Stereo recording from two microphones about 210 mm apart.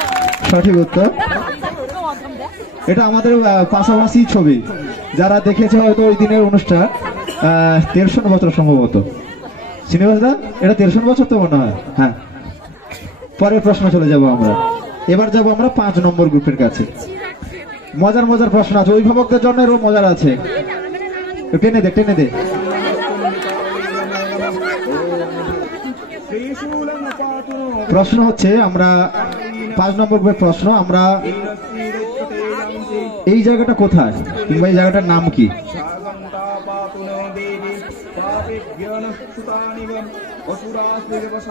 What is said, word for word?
সঠিক উত্তর। এটা আমাদের পাশাপাশি ছবি, যারা দেখেছে হয়তো ওই দিনের অনুষ্ঠান তেরোশো বছর সম্ভবত। শ্রীনিবাস দা এটা তেরোশো বছর তো মনে হয়। হ্যাঁ, পরের প্রশ্ন চলে যাব আমরা। এবার যাব আমরা পাঁচ নম্বর গ্রুপের কাছে। মজার মজার প্রশ্ন আছে, অভিভাবকদের জন্য এরও মজার আছে। টেনে দে টেনে দে প্রশ্ন হচ্ছে, আমরা পাঁচ নম্বর গ্রুপের প্রশ্ন, আমরা এই জায়গাটা কোথায় কিংবা এই জায়গাটার নাম কি?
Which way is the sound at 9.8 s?
45° left (ahead or behind).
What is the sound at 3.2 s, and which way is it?
A man's voice, 45° left (ahead or behind).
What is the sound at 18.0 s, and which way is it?
A man's voice, 45° left (ahead or behind).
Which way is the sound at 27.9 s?
50° left (ahead or behind).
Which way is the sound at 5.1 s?
50° left (ahead or behind).